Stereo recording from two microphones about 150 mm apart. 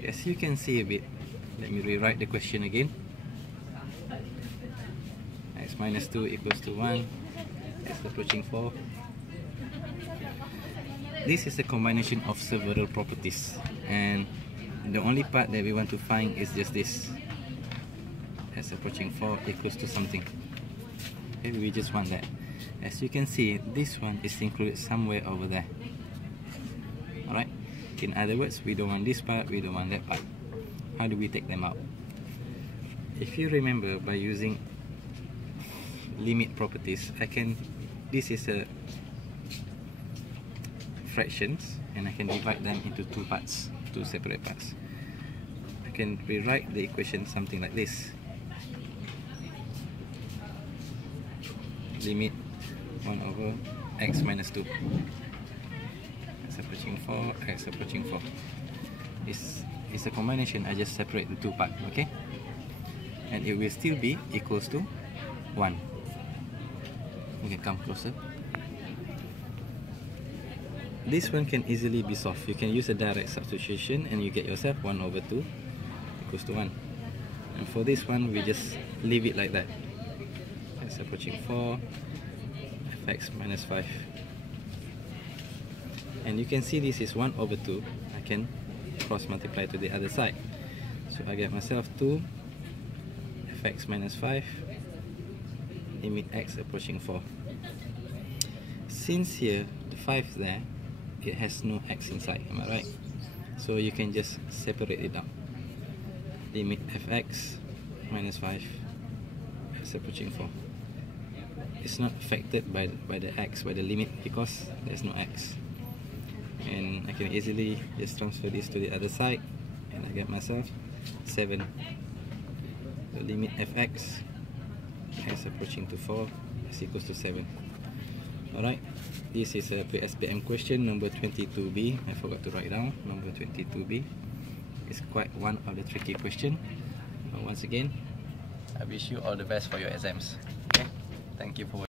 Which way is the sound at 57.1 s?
65° right (ahead or behind).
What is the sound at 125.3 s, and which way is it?
Speech, 55° right (ahead or behind).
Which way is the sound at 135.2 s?
55° right (ahead or behind).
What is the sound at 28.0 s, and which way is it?
Speech, 60° right (ahead or behind).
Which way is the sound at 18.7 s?
65° right (ahead or behind).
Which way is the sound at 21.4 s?
60° right (ahead or behind).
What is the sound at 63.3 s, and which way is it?
Speech, 60° right (ahead or behind).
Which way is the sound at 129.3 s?
55° right (ahead or behind).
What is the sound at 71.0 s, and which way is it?
Speech, 50° right (ahead or behind).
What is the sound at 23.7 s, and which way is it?
Speech, 65° right (ahead or behind).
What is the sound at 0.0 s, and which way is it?
Speech, 55° right (ahead or behind).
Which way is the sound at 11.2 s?
60° right (ahead or behind).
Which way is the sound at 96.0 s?
50° right (ahead or behind).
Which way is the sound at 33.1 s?
60° right (ahead or behind).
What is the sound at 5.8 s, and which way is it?
Speech, 55° right (ahead or behind).